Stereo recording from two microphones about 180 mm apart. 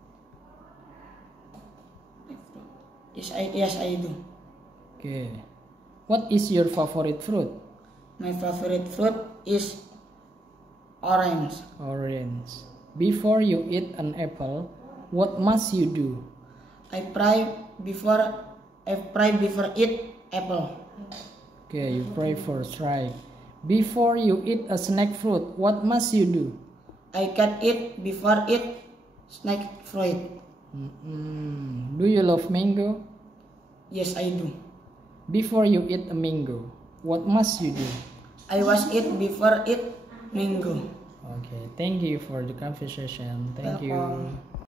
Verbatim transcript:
Yes, I yes I do. Okay. What is your favorite fruit? My favorite fruit is orange. Orange. Before you eat an apple, what must you do? I pray before I pray before eat apple. Okay, you pray first, right? Before you eat a snack fruit, what must you do? I cut it before eat snack fruit. Mm-hmm. Do you love mango? Yes, I do. Before you eat a mango, what must you do? I wash it before eat mango. Okay, thank you for the conversation. Thank Welcome. you.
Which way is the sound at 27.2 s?
Centre (ahead or behind).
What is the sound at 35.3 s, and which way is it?
A woman's voice, 20° right (ahead or behind).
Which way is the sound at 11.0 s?
5° right (ahead or behind).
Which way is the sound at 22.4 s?
25° right (ahead or behind).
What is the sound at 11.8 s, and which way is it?
Speech, 20° right (ahead or behind).